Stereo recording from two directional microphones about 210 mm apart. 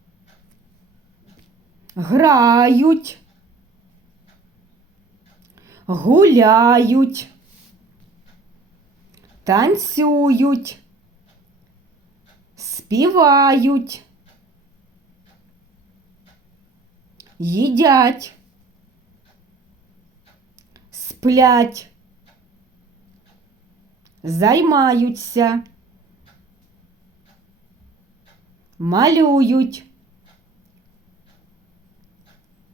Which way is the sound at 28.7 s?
15° right (ahead or behind).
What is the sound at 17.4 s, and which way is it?
A woman's voice, 15° right (ahead or behind).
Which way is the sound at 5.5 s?
15° right (ahead or behind).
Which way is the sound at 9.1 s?
15° right (ahead or behind).